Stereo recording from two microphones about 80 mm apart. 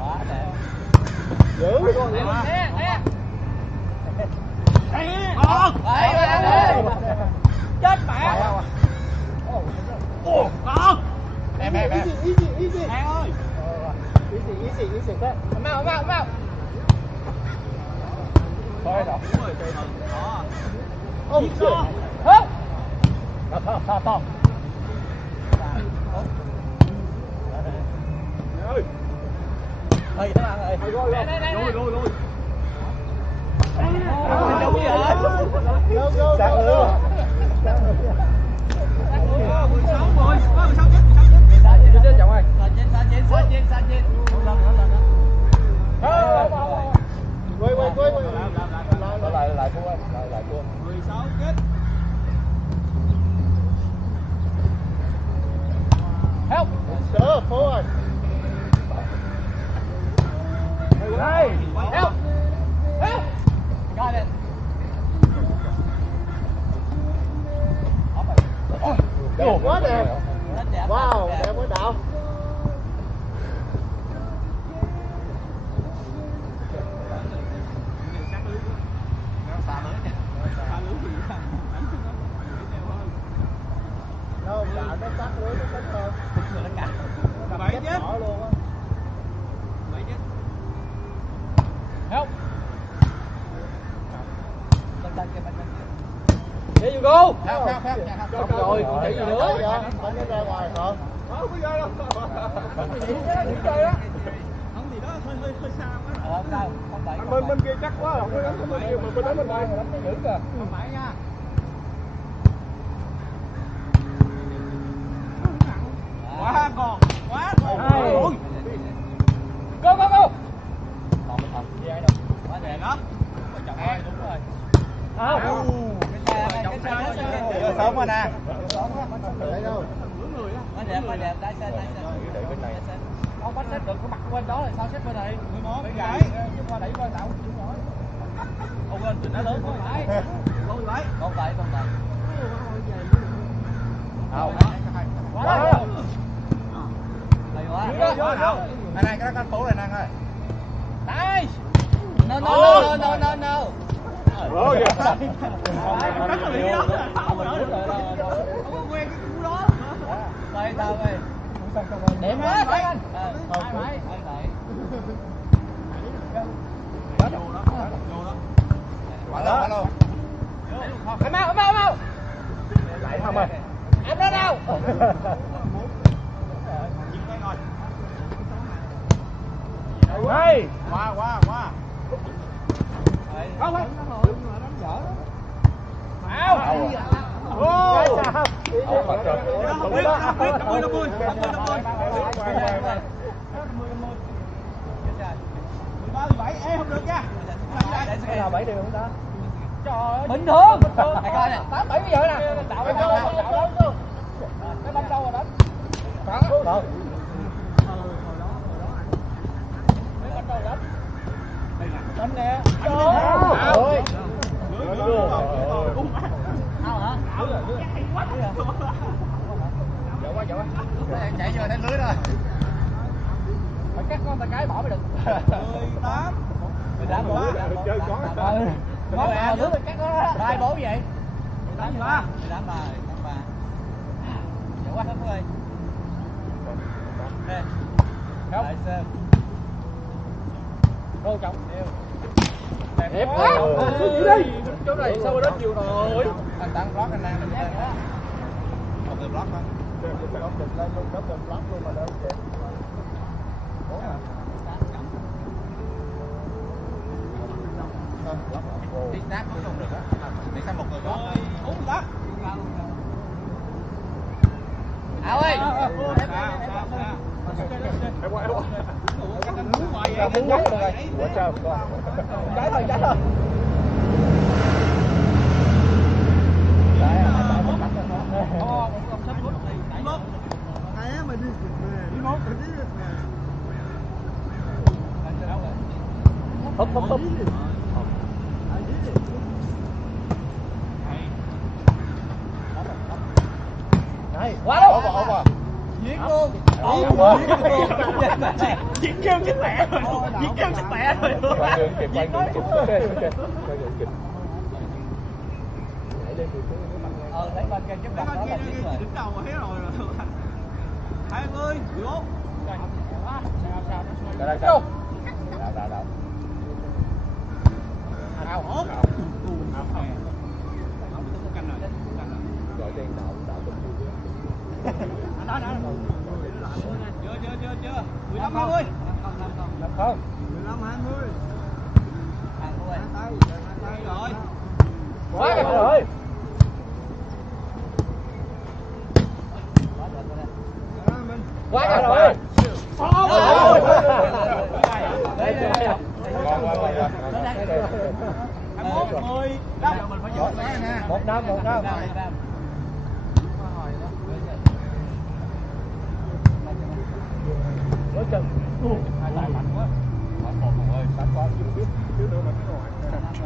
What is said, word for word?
Giữ con nè nè. Ờ. Chết mẹ. Ồ, con. Em em em. Ý gì ý gì. An ơi. Ý gì ý gì ý gì thế. Mau mau mau. Thôi đó. Đó. Ôi trời. Hả? To to to. Ơi. Ơi các bạn ơi. Rồi rồi rồi rồi. Đúng rồi. Sáng luôn. mười sáu mười, có mười sáu chết, mười sáu chết. Chết chết chết chồng ơi. Sa chết, sa chết, sa chết, sa chết. Lần nữa lần nữa. Quay quay quay quay. Lại lại lại thua, lại lại thua. mười sáu chết. Help. Sure, forward. Hey, help. Help. Got it. Đẹp quá đẹp. Wow, đẹp quá Đạo. Đâu, Đạo nó sát lưới nó sát hơn. Nó cắt. Bảy chết. Bỏ luôn á. Bảy chết. Help. There you go. Help, help, help. Xong rồi, còn chạy gì nữa? Không có ra ngoài hả? Không có ra đâu. Không có gì đó, đi chơi á. Không gì đó, hơi hơi hơi xa quá. Ờ, không sao, không phải. Bên bên kia chắc quá, không có đánh bên kia mà bên đó bên đây. Đánh nó dữ kìa. Không phải nha. Quá còn, quá còn. Ôi. Go go go. Còn một thằng gì ai đâu. Quá đẹp lắm. Chọn ai đúng rồi. À, cái sớm quá nè. Quá đẹp, quá đẹp, đá sen, đá sen. Không bắt xếp được, cái mặt bên đó là sao xếp bên này? mười một. Đẩy gãy, chúng qua đẩy qua Đạo. Ông lên, đừng đá lớn quá phải. Không phải. Không phải, không phải. Không. Quá rồi. Hay quá. Này này, cái đó phố này Năng ơi. Nice. No no no no no no. Rồi kìa. Không có lý đó. Không có quen cái cú đó. Đây tao ơi. Điểm hết anh. Ờ, hai bảy. Hai bảy. Đó đồ đó, đồ đó. Quả đó, quả luôn. Mau, mau, mau. Lại không ơi. Em đó đâu? Hey. Qua qua qua. Không phải. Nó đánh dở đó. Là bảy đều không ta? Trời bình thường. tám bảy bây giờ nè. Tạo cái đâu? Cái banh đâu rồi đó? Có. Có. Cái banh đâu đó? Đánh nè. Ôi. Sao hả? Dở quá, dở quá. Chạy vô đánh lưới rồi. Phải cắt con tay cái bỏ mới được. mười tám. mười tám bốn. Chơi có. Món nào lưới mình cắt nó đó. Hai bốn vậy? mười tám ba. mười tám ba. mười tám ba. Dở quá Phúc ơi. Nè. Không. Rô trọng. Đẹp quá. Đi. Chỗ này sao mà đó nhiều rồi. Anh tặng block anh đang mình lên đó. Một người block đó. Trên cái block lên luôn, đắp lên block luôn mà đâu kìa. Bốn à. Đi sát cũng không được á. Đi sát một người block. Bốn block. Áo ơi. Em qua em qua. Anh muốn ngoài vậy. Muốn quất rồi. Ủa sao con. Trái thôi, trái thôi. Ồ, một con sắp rút thì đẩy mốt. Ai á mà đi đi mốt rồi chứ. Húp húp húp. Này, quá đâu. Ổn ổn à. Giết luôn. Giết kêu chết mẹ rồi. Giết kêu chết mẹ rồi. Giết nói. Ờ, lấy bên kia giúp bạn đó là giết rồi. Đứng đầu mà hết rồi rồi. Hai mươi, mười bốn. Sao sao sao. Đâu đâu đâu. Sao hốt. Gọi tiền đạo đạo cũng chưa. Đó đó. Chưa chưa chưa chưa. mười lăm hai mươi. Không không. mười lăm hai mươi. hai mươi. Hai tay rồi. Quá rồi. Quá trời rồi. Ôi. Đây đây đây. Một mười. Mình phải dọn cái nè. Một năm một năm. Nói chừng. Hai tay mạnh quá. Một ơi, đánh quá chưa biết. Chứ nữa mà cái ngoại.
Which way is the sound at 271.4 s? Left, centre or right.
Centre.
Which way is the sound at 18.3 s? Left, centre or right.
Centre.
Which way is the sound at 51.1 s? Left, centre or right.
Centre.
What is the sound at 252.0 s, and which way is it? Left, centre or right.
Speech, centre.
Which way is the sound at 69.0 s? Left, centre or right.
Centre.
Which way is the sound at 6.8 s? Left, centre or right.
Centre.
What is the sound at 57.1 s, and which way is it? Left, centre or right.
Vehicle, centre.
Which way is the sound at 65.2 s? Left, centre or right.
Centre.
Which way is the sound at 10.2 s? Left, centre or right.
Centre.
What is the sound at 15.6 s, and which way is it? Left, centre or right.
Speech, centre.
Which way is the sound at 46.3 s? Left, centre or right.
Centre.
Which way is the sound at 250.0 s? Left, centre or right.
Centre.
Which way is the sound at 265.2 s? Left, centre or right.
Centre.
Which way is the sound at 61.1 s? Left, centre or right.
Centre.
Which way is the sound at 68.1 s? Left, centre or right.
Centre.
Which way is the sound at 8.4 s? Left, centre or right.
Centre.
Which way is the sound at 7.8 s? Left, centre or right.
Centre.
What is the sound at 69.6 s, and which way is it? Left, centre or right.
Speech, centre.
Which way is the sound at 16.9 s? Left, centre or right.
Centre.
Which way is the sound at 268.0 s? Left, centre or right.
Centre.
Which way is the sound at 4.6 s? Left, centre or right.
Centre.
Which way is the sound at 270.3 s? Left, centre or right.
Centre.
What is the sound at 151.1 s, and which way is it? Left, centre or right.
Basketball bounce, centre.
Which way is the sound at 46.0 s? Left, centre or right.
Centre.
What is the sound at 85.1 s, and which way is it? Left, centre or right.
Vehicle, centre.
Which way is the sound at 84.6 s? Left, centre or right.
Centre.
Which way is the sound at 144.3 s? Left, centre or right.
Centre.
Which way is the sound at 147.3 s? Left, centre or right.
Centre.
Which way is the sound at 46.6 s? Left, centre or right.
Centre.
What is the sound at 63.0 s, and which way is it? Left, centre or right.
Basketball bounce, centre.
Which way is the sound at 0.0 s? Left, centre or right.
Centre.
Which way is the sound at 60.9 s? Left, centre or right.
Centre.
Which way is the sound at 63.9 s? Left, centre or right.
Centre.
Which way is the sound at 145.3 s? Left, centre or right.
Centre.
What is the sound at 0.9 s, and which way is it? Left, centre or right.
Basketball bounce, centre.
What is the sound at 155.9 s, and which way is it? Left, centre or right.
Speech, centre.